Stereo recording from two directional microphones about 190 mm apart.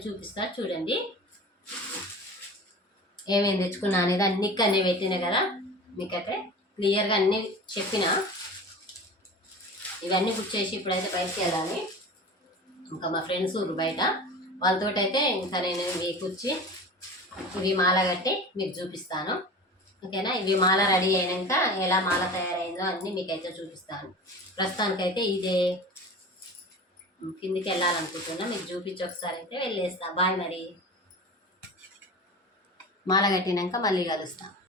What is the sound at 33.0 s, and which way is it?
A woman's voice, 20° left (ahead or behind).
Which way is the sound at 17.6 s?
20° left (ahead or behind).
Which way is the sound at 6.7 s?
25° left (ahead or behind).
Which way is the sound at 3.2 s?
20° left (ahead or behind).